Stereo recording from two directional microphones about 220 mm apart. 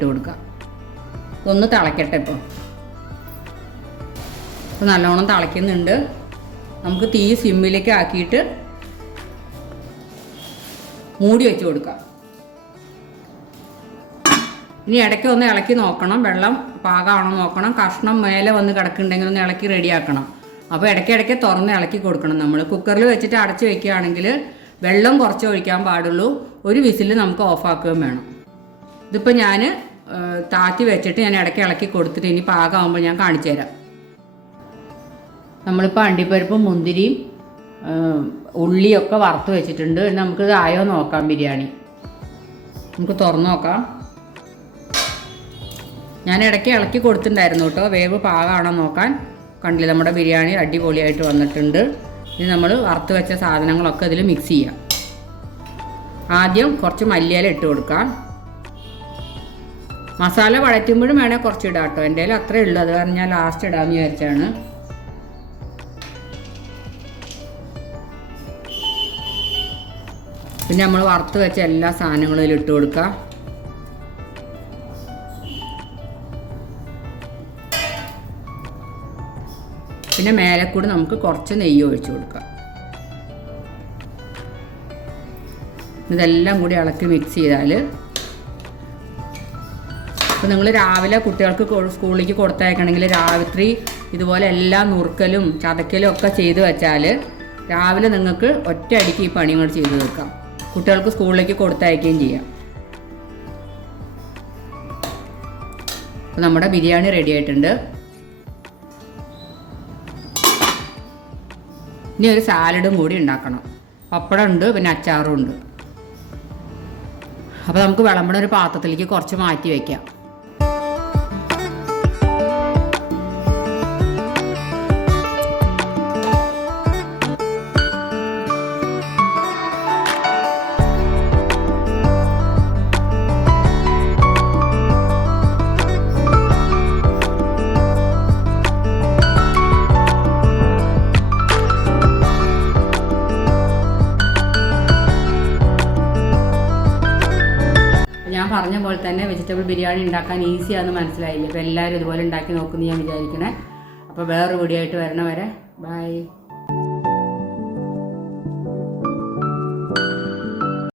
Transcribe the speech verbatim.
ഇട്ട് കൊടുക്കാം. ഇതൊന്ന് തിളയ്ക്കട്ടെ. ഇപ്പോൾ ഇപ്പോൾ നല്ലോണം തിളയ്ക്കുന്നുണ്ട്. നമുക്ക് തീ സിമ്മിലേക്ക് ആക്കിയിട്ട് മൂടി വെച്ച് കൊടുക്കാം. ഇനി ഇടയ്ക്ക് ഒന്ന് ഇളക്കി നോക്കണം, വെള്ളം പാകമാണോ നോക്കണം. കഷ്ണം മേലെ വന്ന് കിടക്കുന്നുണ്ടെങ്കിൽ ഒന്ന് ഇളക്കി റെഡിയാക്കണം. അപ്പോൾ ഇടയ്ക്കിടയ്ക്ക് തുറന്ന് ഇളക്കി കൊടുക്കണം. നമ്മൾ കുക്കറിൽ വെച്ചിട്ട് അടച്ച് വയ്ക്കുകയാണെങ്കിൽ വെള്ളം കുറച്ച് ഒഴിക്കാൻ പാടുള്ളൂ. ഒരു വിസിൽ നമുക്ക് ഓഫാക്കുകയും വേണം. ഇതിപ്പോൾ ഞാൻ താത്തി വെച്ചിട്ട് ഞാൻ ഇടയ്ക്ക് ഇളക്കി കൊടുത്തിട്ട് ഇനി പാകമാകുമ്പോൾ ഞാൻ കാണിച്ചു തരാം. നമ്മളിപ്പോൾ അണ്ടിപ്പരിപ്പും മുന്തിരിയും ഉള്ളിയൊക്കെ വറുത്ത് വെച്ചിട്ടുണ്ട്. നമുക്കിത് ആയോ നോക്കാം. ബിരിയാണി നമുക്ക് തുറന്ന് നോക്കാം. ഞാൻ ഇടയ്ക്ക് ഇളക്കി കൊടുത്തിട്ടുണ്ടായിരുന്നു കേട്ടോ, വേവ് പാകമാണോ നോക്കാൻ. കണ്ടില്ല, നമ്മുടെ ബിരിയാണി അടിപൊളിയായിട്ട് വന്നിട്ടുണ്ട്. ഇനി നമ്മൾ വറുത്ത് വെച്ച സാധനങ്ങളൊക്കെ ഇതിൽ മിക്സ് ചെയ്യാം. ആദ്യം കുറച്ച് മല്ലിയില ഇട്ട് കൊടുക്കാം. മസാല വഴറ്റുമ്പോഴും വേണേൽ കുറച്ച് ഇടാം കേട്ടോ. എൻ്റെ കയ്യിൽ അത്രയേ ഉള്ളൂ, അത് കാരണം ഞാൻ ലാസ്റ്റ് ഇടാമെന്ന് വിചാരിച്ചാണ്. പിന്നെ നമ്മൾ വറുത്ത് വെച്ച എല്ലാ സാധനങ്ങളും ഇതിൽ ഇട്ട് കൊടുക്കുക. പിന്നെ മേലെ കൂടി നമുക്ക് കുറച്ച് നെയ്യ് ഒഴിച്ചു കൊടുക്കാം. ഇതെല്ലാം കൂടി ഇളക്കി മിക്സ് ചെയ്താൽ ഇപ്പോൾ നിങ്ങൾ രാവിലെ കുട്ടികൾക്ക് സ്കൂളിലേക്ക് കൊടുത്തയക്കണമെങ്കിൽ രാത്രി ഇതുപോലെ എല്ലാം നുറുക്കലും ചതക്കലും ഒക്കെ ചെയ്ത് വെച്ചാൽ രാവിലെ നിങ്ങൾക്ക് ഒറ്റ അടിക്ക് ഈ പണികൾ ചെയ്ത് വെക്കാം. കുട്ടികൾക്ക് സ്കൂളിലേക്ക് കൊടുത്തയക്കുകയും ചെയ്യാം. അപ്പോൾ നമ്മുടെ ബിരിയാണി റെഡി ആയിട്ടുണ്ട്. ഇനി ഒരു സാലഡും കൂടി ഉണ്ടാക്കണം. പപ്പടം ഉണ്ട്, പിന്നെ അച്ചാറും ഉണ്ട്. അപ്പോൾ നമുക്ക് വിളമ്പണ ഒരു പാത്രത്തിലേക്ക് കുറച്ച് മാറ്റി വയ്ക്കാം. ഞാൻ പറഞ്ഞ പോലെ തന്നെ വെജിറ്റബിൾ ബിരിയാണി ഉണ്ടാക്കാൻ ഈസിയാണെന്ന് മനസ്സിലായില്ലേ? അപ്പോൾ എല്ലാവരും ഇതുപോലെ ഉണ്ടാക്കി നോക്കുമെന്ന് ഞാൻ വിചാരിക്കണേ. അപ്പോൾ വേറൊരു വീഡിയോ ആയിട്ട് വരണ വരെ ബൈ.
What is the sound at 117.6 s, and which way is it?
A woman's voice, 50° right (ahead or behind).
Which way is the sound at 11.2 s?
50° right (ahead or behind).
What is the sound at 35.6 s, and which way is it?
Speech, centre (ahead or behind).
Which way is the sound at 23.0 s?
50° right (ahead or behind).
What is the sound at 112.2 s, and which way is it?
Speech, 50° right (ahead or behind).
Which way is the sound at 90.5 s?
50° right (ahead or behind).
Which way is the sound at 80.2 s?
50° right (ahead or behind).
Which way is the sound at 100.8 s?
50° right (ahead or behind).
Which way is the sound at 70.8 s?
55° right (ahead or behind).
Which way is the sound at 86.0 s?
50° right (ahead or behind).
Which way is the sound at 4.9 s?
50° right (ahead or behind).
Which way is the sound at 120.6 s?
Centre (ahead or behind).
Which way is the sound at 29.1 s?
50° right (ahead or behind).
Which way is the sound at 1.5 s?
45° right (ahead or behind).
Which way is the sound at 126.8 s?
Centre (ahead or behind).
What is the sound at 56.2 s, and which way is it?
A woman's voice, 50° right (ahead or behind).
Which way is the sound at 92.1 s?
50° right (ahead or behind).